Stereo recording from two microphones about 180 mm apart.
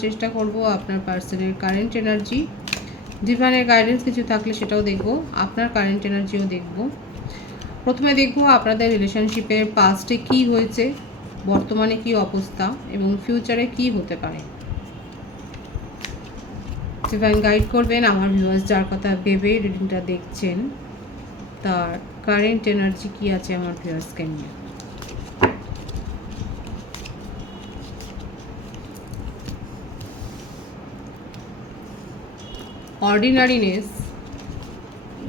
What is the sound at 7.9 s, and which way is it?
A woman's voice, 65° left (ahead or behind).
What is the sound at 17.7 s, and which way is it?
A woman's voice, 60° left (ahead or behind).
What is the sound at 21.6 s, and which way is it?
A woman's voice, 65° left (ahead or behind).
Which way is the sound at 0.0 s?
65° left (ahead or behind).